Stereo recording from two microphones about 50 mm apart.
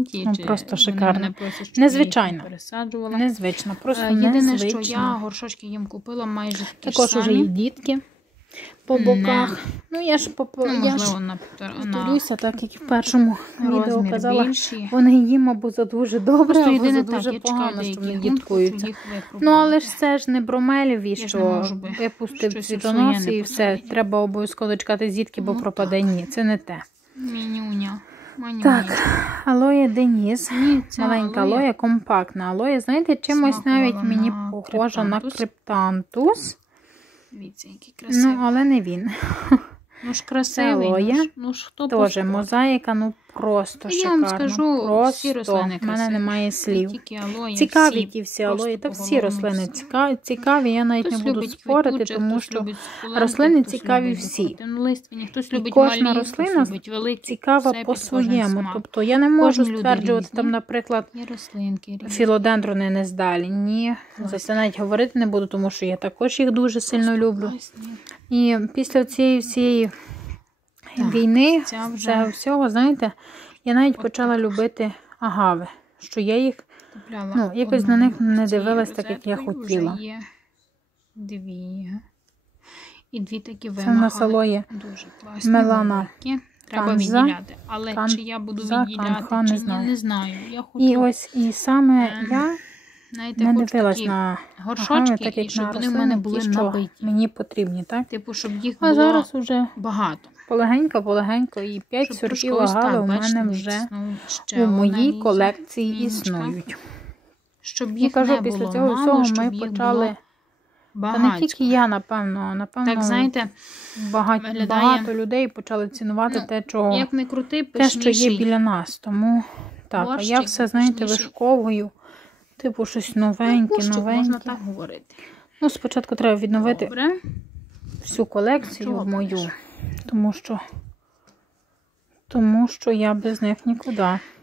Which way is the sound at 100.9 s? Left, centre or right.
Centre.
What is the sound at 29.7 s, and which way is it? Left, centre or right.
A woman's voice, right.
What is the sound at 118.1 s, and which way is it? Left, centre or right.
Speech, centre.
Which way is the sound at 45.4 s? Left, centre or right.
Centre.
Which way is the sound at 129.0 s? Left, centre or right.
Left.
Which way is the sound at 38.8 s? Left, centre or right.
Right.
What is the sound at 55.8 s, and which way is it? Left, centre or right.
Speech, right.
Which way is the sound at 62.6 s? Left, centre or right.
Centre.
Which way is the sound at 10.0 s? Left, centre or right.
Right.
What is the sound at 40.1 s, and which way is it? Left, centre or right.
Speech, right.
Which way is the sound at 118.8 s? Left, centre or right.
Centre.